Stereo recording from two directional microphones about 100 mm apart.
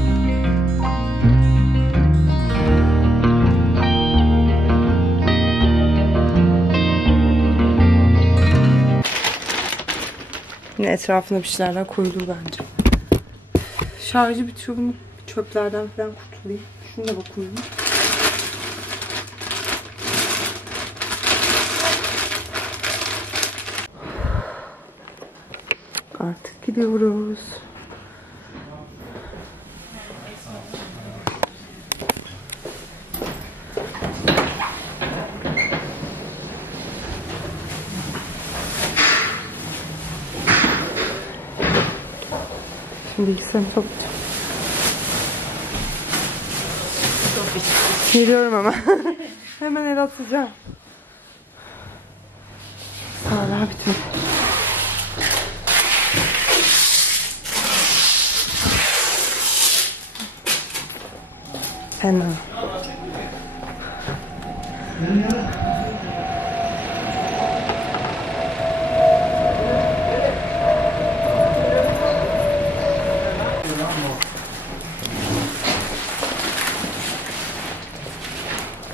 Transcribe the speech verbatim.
Yine etrafına bir şeylerden koyulur bence. Şarjı bitiyor, bunu çöplerden falan kurtulayım. Şunu da bakıyorum. Artık gidiyoruz. Şimdi bilgisayarımı kapatacağım. Geliyorum ama. Hemen el atacağım. Hala bitmedi. Fena.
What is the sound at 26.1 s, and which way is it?
Speech, 15° left (ahead or behind).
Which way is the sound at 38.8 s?
15° left (ahead or behind).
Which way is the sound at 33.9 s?
15° right (ahead or behind).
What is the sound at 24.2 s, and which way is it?
Gasp, 5° left (ahead or behind).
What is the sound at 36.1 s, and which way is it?
Waves, 20° right (ahead or behind).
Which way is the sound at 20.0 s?
15° left (ahead or behind).